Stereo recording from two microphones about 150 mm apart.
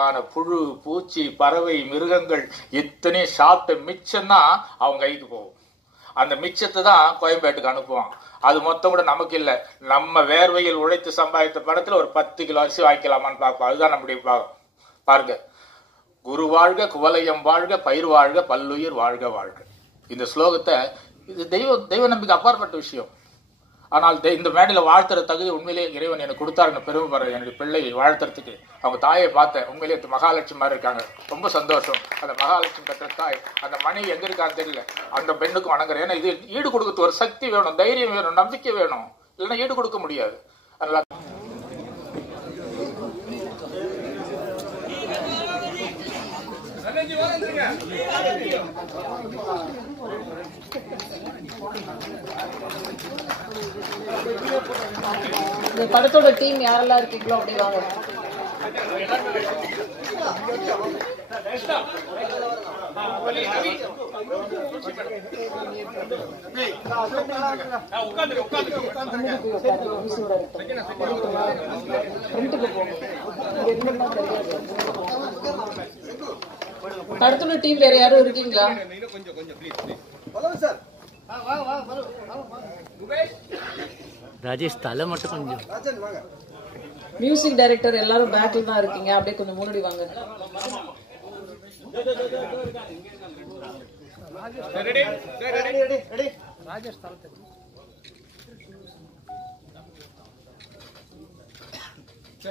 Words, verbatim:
புழு பூச்சி பறவை மிருகங்கள் இத்தனையும் சாப்பிட்ட மிச்சம் தான் அவங்க கைக்கு போகும். அந்த மிச்சத்தை தான் கோயம்பேட்டுக்கு அனுப்புவாங்க. அது மொத்தம் கூட நமக்கு இல்லை. நம்ம வேர்வையில் உழைத்து சம்பாதித்த பணத்துல ஒரு பத்து கிலோ அரிசி வாங்கிக்கலாமான்னு பார்ப்போம். அதுதான் நம்முடைய பாகம். பாருங்க, குரு வாழ்க, குவலயம் வாழ்க, பயிர் வாழ்க, பல்லுயிர் வாழ்க வாழ்க. இந்த ஸ்லோகத்தை இது தெய்வ தெய்வ நம்பிக்கை அப்பாற்பட்ட விஷயம். ஆனால் இந்த மேடையில வாழ்த்துற தகுதி உண்மையிலேயே இறைவன் எனக்கு கொடுத்தாருன்னு பெருமைப்படுற என்னுடைய பிள்ளை வாழ்த்துறதுக்கு அவங்க தாயை பார்த்தேன். உண்மையிலேயே மகாலட்சுமி மாதிரி இருக்காங்க. ரொம்ப சந்தோஷம். அந்த மகாலட்சுமி பெற்ற தாய், அந்த மனைவி எங்க இருக்கான்னு தெரியல. அந்த பெண்ணுக்கும் வணங்குறேன். ஏன்னா இது ஈடு கொடுக்க ஒரு சக்தி வேணும், தைரியம் வேணும், நம்பிக்கை வேணும். இல்லைன்னா ஈடு கொடுக்க முடியாது. அதனால இந்த படத்தோட டீம் யாரெல்லாம் இருக்கீங்களோ அப்படி வாங்க. படத்தோட டீம் வேற யாரும் இருக்கீங்களா? ராஜேஷ் தலை மட்டும் கொஞ்சம். மியூசிக் டைரக்டர் எல்லாரும் பேக்ல தான் இருக்கீங்க. அப்படியே கொஞ்சம் முன்னாடி வாங்க. ராஜேஷ் தலை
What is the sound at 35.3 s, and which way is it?
Speech, 40° left (ahead or behind).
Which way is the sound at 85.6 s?
25° right (ahead or behind).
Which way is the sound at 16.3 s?
35° left (ahead or behind).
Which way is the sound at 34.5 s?
90° right.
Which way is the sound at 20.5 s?
35° left (ahead or behind).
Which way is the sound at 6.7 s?
35° left (ahead or behind).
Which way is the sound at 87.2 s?
70° left (ahead or behind).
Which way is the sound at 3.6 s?
35° left (ahead or behind).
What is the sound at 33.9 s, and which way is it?
Speech, 35° left (ahead or behind).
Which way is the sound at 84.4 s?
5° right (ahead or behind).